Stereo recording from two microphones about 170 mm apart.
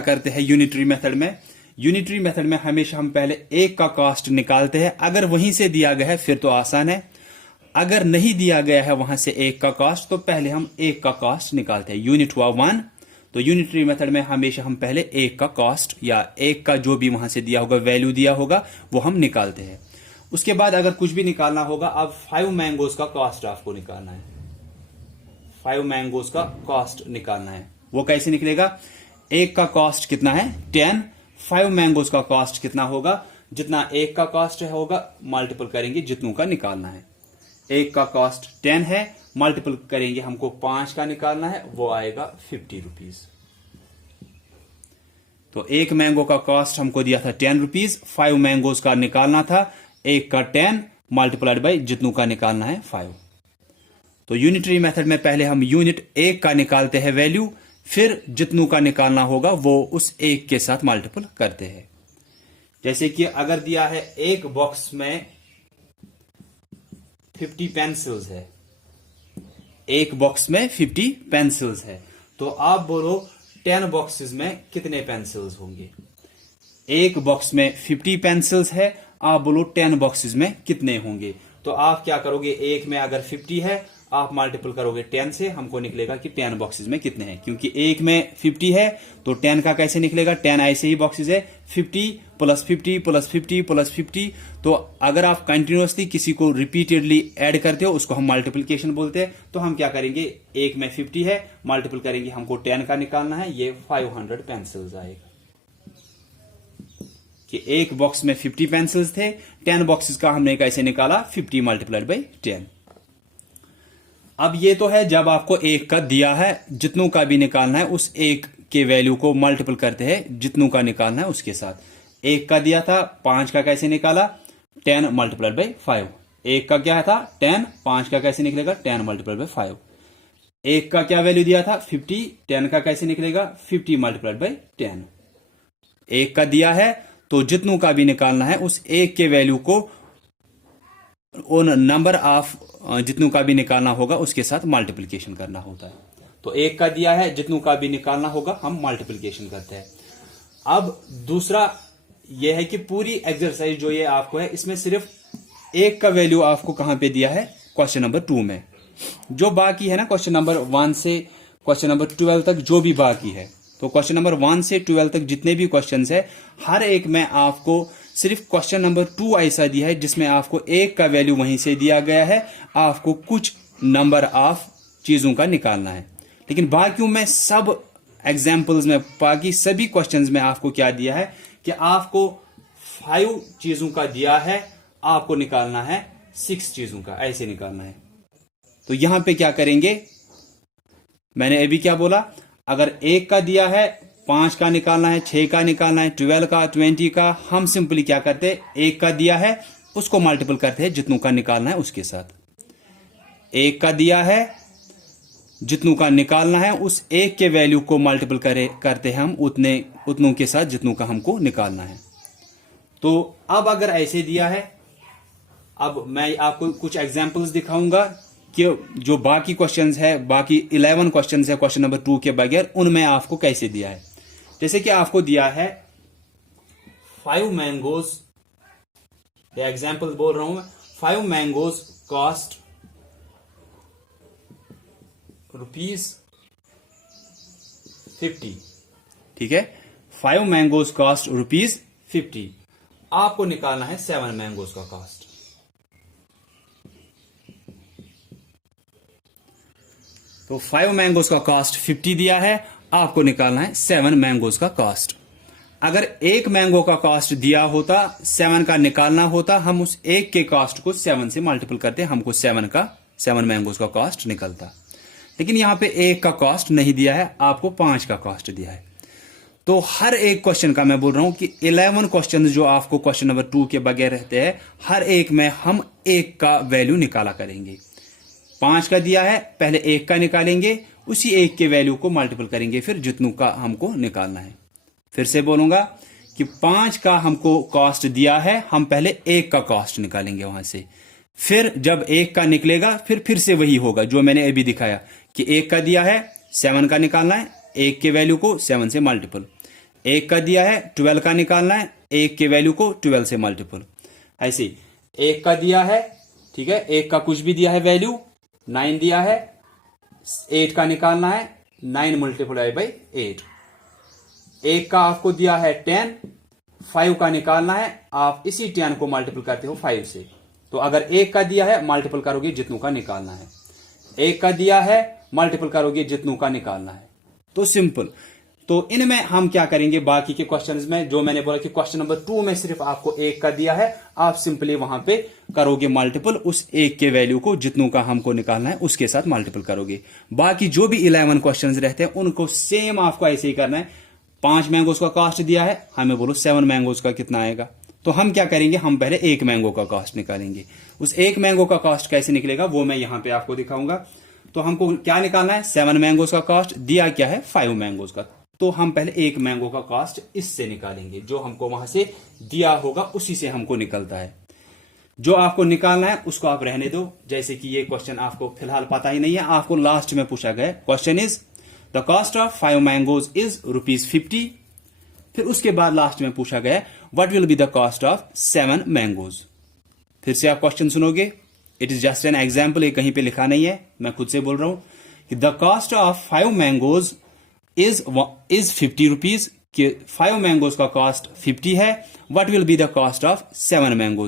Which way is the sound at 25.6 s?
40° left (ahead or behind).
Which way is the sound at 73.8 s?
45° left (ahead or behind).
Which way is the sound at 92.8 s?
45° left (ahead or behind).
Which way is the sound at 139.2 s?
50° left (ahead or behind).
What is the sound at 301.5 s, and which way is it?
Speech, 50° left (ahead or behind).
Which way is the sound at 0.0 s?
55° left (ahead or behind).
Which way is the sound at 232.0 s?
35° left (ahead or behind).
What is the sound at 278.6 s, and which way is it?
Speech, 55° left (ahead or behind).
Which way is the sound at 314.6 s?
25° left (ahead or behind).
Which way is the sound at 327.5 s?
45° left (ahead or behind).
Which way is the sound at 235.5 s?
25° left (ahead or behind).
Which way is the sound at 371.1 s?
45° left (ahead or behind).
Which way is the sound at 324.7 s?
25° left (ahead or behind).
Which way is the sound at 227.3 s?
40° left (ahead or behind).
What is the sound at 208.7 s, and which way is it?
Speech, 45° left (ahead or behind).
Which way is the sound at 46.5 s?
50° left (ahead or behind).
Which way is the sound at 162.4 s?
35° left (ahead or behind).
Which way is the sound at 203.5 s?
40° left (ahead or behind).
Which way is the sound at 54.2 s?
50° left (ahead or behind).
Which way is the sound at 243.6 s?
25° left (ahead or behind).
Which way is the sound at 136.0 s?
50° left (ahead or behind).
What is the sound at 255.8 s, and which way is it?
Speech, 55° left (ahead or behind).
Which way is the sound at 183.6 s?
40° left (ahead or behind).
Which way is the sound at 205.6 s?
45° left (ahead or behind).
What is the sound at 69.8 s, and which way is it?
Speech, 40° left (ahead or behind).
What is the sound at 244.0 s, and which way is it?
Speech, 35° left (ahead or behind).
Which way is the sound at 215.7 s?
40° left (ahead or behind).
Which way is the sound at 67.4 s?
40° left (ahead or behind).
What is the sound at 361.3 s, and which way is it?
Speech, 30° left (ahead or behind).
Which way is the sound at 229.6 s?
40° left (ahead or behind).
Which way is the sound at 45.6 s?
55° left (ahead or behind).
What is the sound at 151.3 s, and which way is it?
A man's voice, 35° left (ahead or behind).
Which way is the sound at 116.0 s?
50° left (ahead or behind).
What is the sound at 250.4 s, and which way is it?
Speech, 60° left (ahead or behind).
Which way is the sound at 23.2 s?
40° left (ahead or behind).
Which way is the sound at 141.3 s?
50° left (ahead or behind).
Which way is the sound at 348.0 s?
45° left (ahead or behind).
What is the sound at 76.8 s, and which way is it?
Speech, 45° left (ahead or behind).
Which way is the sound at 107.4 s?
45° left (ahead or behind).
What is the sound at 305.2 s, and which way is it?
Speech, 30° left (ahead or behind).